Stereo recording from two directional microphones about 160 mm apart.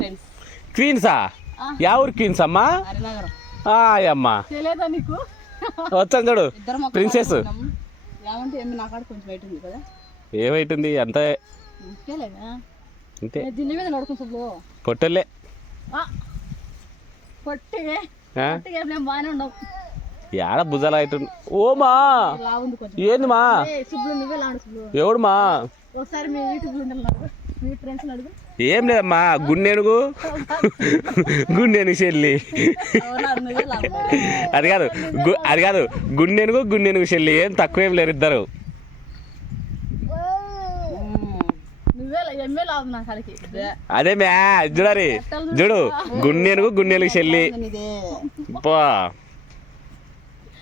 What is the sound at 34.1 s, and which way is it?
A man's voice, 15° right (ahead or behind).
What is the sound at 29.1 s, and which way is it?
Speech, 20° left (ahead or behind).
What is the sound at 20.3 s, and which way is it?
A man's voice, 20° right (ahead or behind).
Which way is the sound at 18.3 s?
15° right (ahead or behind).